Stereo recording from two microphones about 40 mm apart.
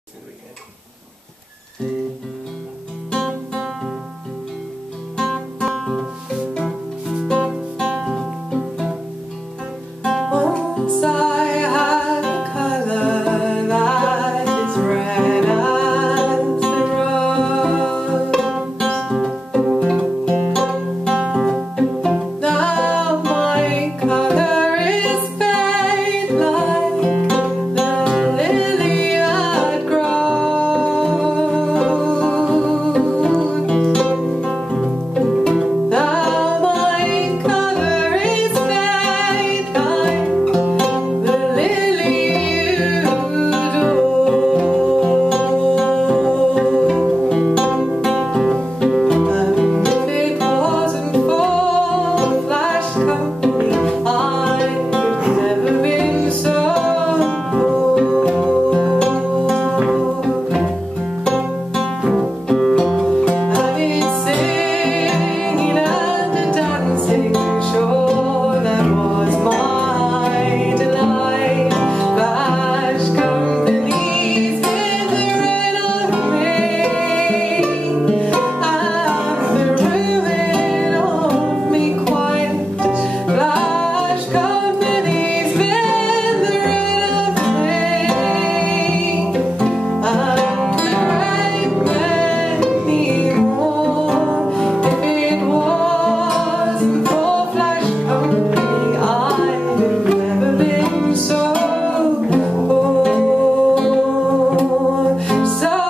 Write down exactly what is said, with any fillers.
Once I had a color that is red as the rose. Now my color is fade like the lily that grows. Now my color is fade like the lily you adore. And if it wasn't for Flash Company, I would never been so poor. And it's singing and the dancing, sure that was my delight. Flash Company's been the ruin of me, and the ruin of me quite. Flash Company's been the ruin of me, and a great many more. If it wasn't for Flash Company, I'd have never been so poor. So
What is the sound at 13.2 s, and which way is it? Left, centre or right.
Humming, centre.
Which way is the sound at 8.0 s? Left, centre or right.
Centre.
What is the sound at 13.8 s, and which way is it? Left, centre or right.
Music, centre.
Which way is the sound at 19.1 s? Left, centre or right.
Centre.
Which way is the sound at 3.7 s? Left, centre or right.
Centre.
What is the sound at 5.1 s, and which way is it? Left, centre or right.
Music, centre.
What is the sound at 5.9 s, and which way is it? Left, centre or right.
Music, centre.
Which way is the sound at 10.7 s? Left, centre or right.
Centre.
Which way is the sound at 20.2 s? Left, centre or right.
Centre.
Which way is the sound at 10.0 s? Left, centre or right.
Centre.